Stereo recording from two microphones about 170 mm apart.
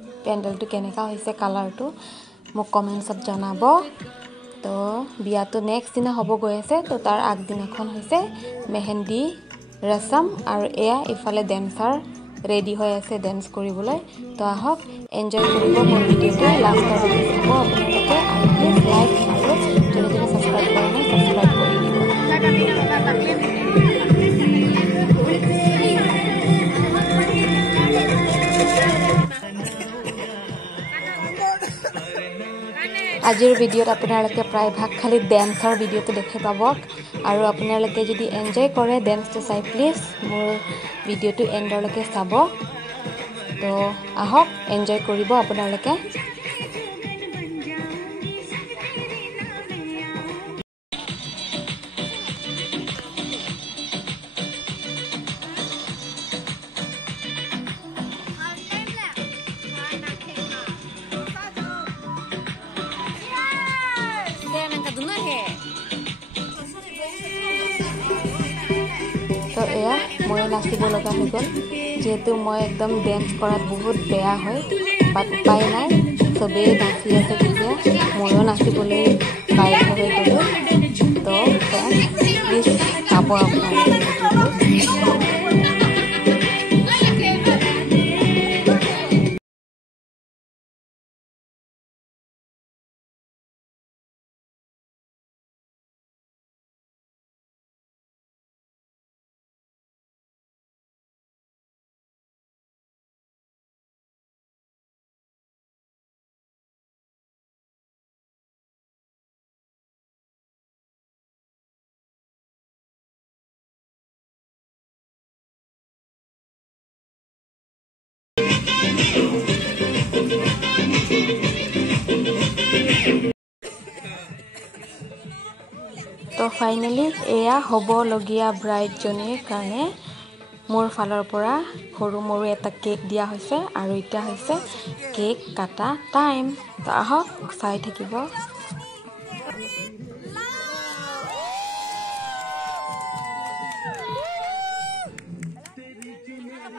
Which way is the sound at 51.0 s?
35° left (ahead or behind).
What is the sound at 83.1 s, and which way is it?
Speech, 5° left (ahead or behind).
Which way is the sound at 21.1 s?
35° left (ahead or behind).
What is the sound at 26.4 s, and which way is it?
Music, 85° left.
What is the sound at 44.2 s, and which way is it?
Speech, centre (ahead or behind).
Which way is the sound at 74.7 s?
55° left (ahead or behind).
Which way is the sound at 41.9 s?
Centre (ahead or behind).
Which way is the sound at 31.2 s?
60° left (ahead or behind).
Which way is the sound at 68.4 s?
50° left (ahead or behind).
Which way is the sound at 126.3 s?
Centre (ahead or behind).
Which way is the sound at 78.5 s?
55° left (ahead or behind).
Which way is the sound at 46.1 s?
65° left (ahead or behind).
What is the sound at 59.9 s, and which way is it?
Music, 40° right (ahead or behind).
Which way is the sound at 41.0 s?
Centre (ahead or behind).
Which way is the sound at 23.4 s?
70° left (ahead or behind).